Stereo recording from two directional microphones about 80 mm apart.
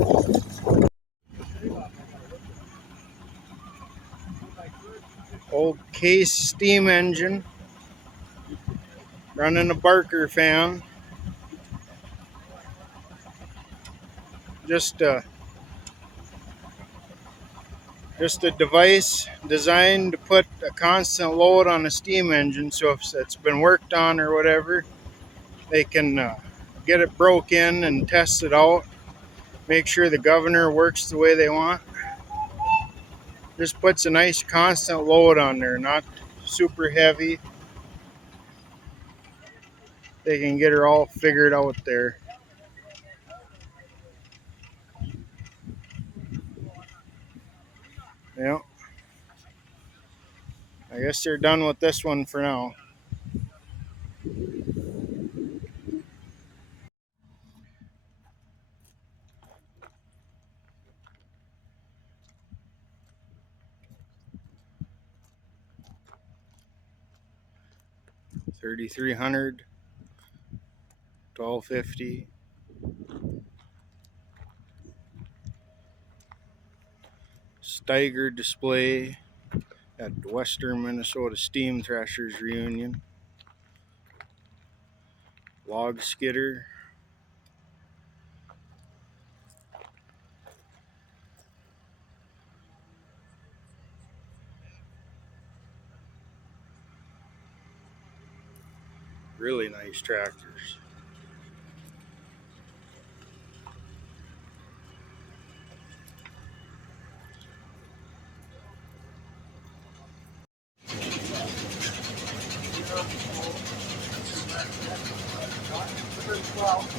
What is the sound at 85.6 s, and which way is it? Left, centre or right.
Speech, right.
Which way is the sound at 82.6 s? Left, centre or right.
Centre.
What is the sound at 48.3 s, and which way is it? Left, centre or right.
Speech, centre.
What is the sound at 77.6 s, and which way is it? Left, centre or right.
Speech, centre.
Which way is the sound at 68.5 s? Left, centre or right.
Centre.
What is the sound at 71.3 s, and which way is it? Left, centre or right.
Speech, centre.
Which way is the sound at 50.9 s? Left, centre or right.
Centre.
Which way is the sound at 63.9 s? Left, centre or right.
Right.